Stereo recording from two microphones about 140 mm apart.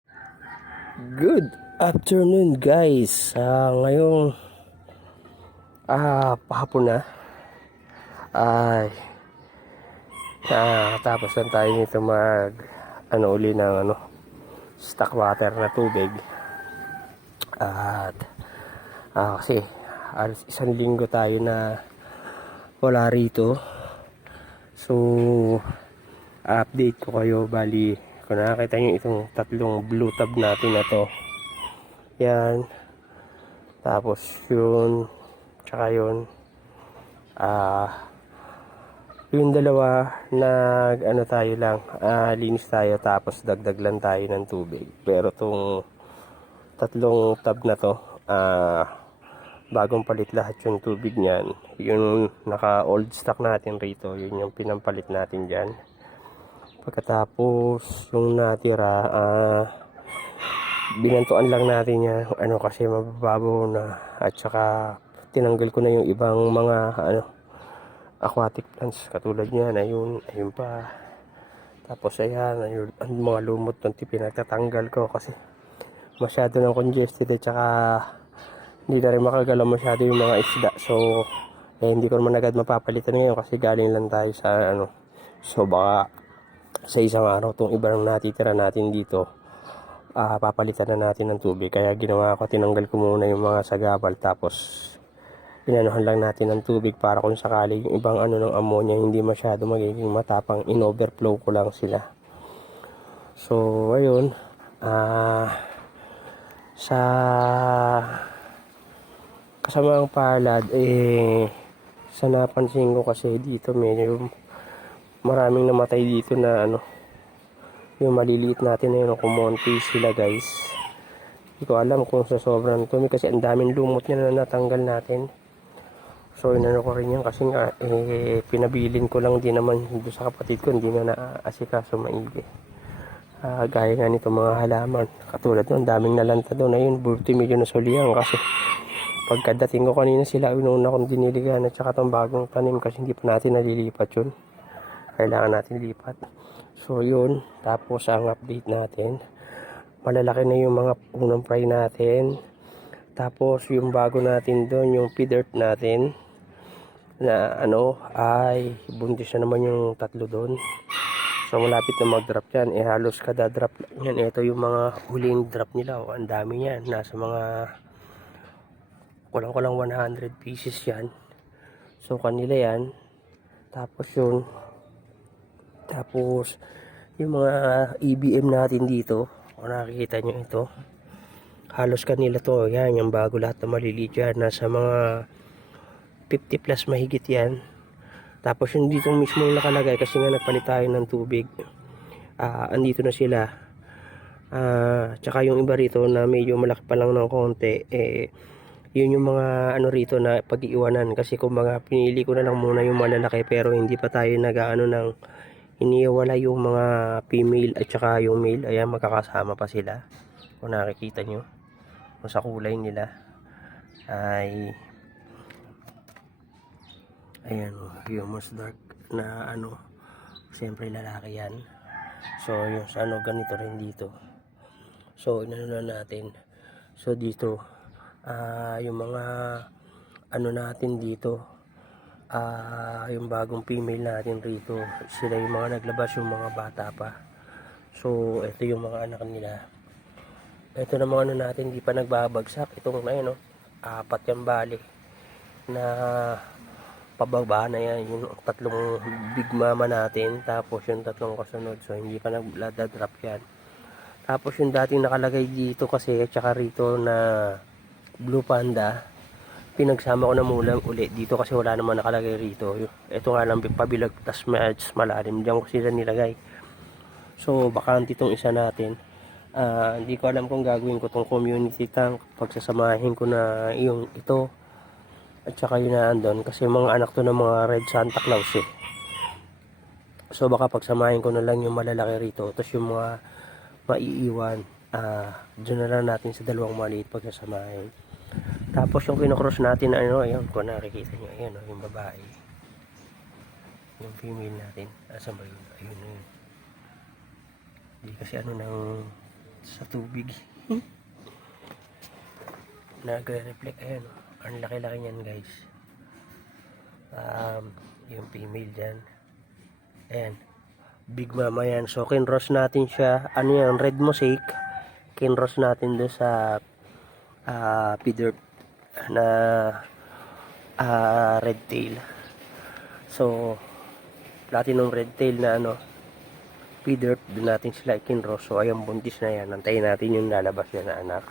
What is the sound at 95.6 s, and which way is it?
Speech, 35° left (ahead or behind).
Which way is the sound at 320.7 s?
5° right (ahead or behind).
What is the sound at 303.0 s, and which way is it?
Speech, 10° right (ahead or behind).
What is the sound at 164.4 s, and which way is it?
Speech, 20° left (ahead or behind).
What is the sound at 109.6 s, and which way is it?
Speech, 40° left (ahead or behind).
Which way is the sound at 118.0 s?
25° left (ahead or behind).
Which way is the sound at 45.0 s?
30° left (ahead or behind).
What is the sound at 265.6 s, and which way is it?
Speech, 15° right (ahead or behind).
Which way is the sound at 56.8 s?
30° left (ahead or behind).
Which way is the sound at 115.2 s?
20° left (ahead or behind).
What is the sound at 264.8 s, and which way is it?
Speech, 10° left (ahead or behind).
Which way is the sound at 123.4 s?
15° left (ahead or behind).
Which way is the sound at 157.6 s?
20° left (ahead or behind).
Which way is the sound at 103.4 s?
20° left (ahead or behind).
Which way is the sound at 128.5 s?
40° left (ahead or behind).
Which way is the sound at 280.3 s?
30° left (ahead or behind).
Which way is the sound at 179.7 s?
5° left (ahead or behind).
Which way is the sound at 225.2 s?
45° left (ahead or behind).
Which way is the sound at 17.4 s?
25° left (ahead or behind).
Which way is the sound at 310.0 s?
50° right (ahead or behind).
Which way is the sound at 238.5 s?
45° left (ahead or behind).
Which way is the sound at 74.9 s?
15° left (ahead or behind).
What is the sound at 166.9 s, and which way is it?
Speech, 15° right (ahead or behind).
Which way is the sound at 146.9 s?
35° left (ahead or behind).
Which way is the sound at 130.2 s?
25° left (ahead or behind).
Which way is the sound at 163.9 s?
35° left (ahead or behind).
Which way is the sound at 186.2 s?
Centre (ahead or behind).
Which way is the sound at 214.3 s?
10° right (ahead or behind).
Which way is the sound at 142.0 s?
35° left (ahead or behind).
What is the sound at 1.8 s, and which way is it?
Speech, 45° left (ahead or behind).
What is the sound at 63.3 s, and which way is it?
Speech, 15° left (ahead or behind).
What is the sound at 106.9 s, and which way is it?
Speech, 35° left (ahead or behind).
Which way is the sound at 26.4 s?
15° left (ahead or behind).